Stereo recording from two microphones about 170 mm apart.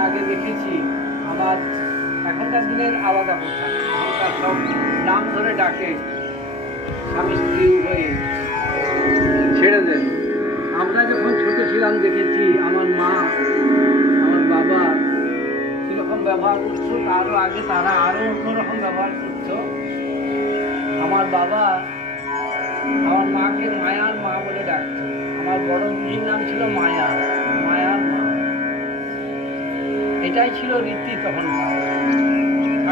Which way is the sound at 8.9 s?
30° right (ahead or behind).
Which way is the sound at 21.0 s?
40° right (ahead or behind).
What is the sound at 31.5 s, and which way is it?
Music, 40° right (ahead or behind).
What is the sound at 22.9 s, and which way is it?
Speech, 45° right (ahead or behind).